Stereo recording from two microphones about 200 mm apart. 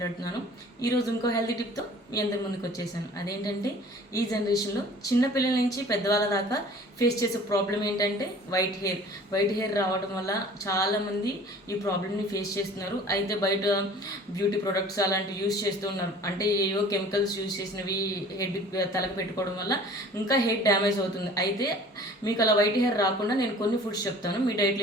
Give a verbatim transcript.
మాట్లాడుతున్నాను. ఈరోజు ఇంకో హెల్తీ టిప్తో మీ అందరి ముందుకు వచ్చేసాను. అదేంటంటే ఈ జనరేషన్లో చిన్నపిల్లల నుంచి పెద్దవాళ్ళ దాకా ఫేస్ చేసే ప్రాబ్లం ఏంటంటే వైట్ హెయిర్ వైట్ హెయిర్ రావడం వల్ల చాలామంది ఈ ప్రాబ్లమ్ని ఫేస్ చేస్తున్నారు. అయితే బయట బ్యూటీ ప్రొడక్ట్స్ అలాంటివి యూజ్ చేస్తూ ఉన్నారు. అంటే ఏవో కెమికల్స్ యూజ్ చేసినవి హెడ్ తలకు పెట్టుకోవడం వల్ల ఇంకా హెయిర్ డ్యామేజ్ అవుతుంది. అయితే మీకు అలా వైట్ హెయిర్ రాకుండా నేను కొన్ని ఫుడ్స్ చెప్తాను. మీ డైట్లో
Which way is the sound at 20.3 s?
20° left (ahead or behind).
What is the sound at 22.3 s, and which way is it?
A woman's voice, 20° left (ahead or behind).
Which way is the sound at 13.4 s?
15° left (ahead or behind).